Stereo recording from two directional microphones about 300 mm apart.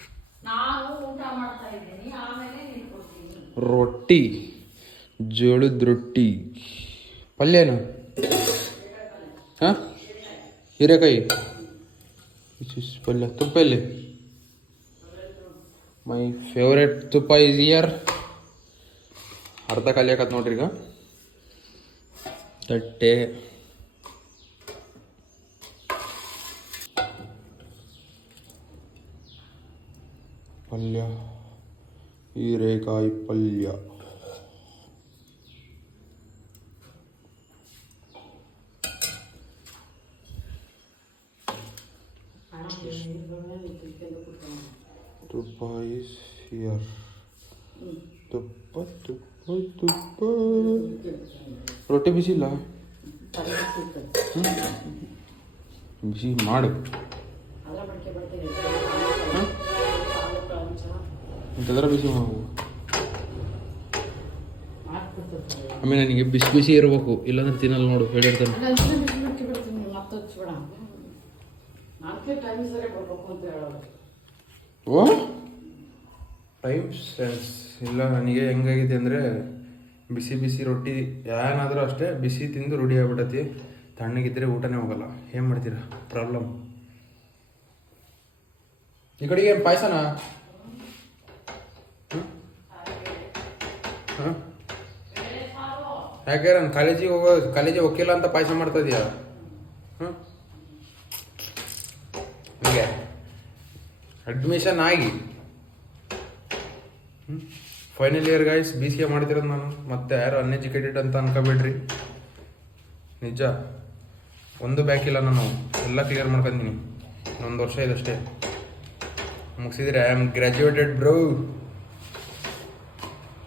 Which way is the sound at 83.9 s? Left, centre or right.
Centre.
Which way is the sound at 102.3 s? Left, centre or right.
Centre.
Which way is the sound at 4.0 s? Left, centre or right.
Centre.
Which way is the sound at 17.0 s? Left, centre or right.
Centre.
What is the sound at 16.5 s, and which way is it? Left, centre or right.
Speech, left.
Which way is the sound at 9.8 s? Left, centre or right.
Centre.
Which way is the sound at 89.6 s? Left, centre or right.
Centre.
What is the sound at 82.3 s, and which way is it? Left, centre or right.
A man's voice, centre.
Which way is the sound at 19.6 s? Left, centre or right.
Centre.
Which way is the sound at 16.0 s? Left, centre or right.
Centre.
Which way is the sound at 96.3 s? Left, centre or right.
Centre.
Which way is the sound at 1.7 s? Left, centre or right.
Centre.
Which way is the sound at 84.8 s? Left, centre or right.
Centre.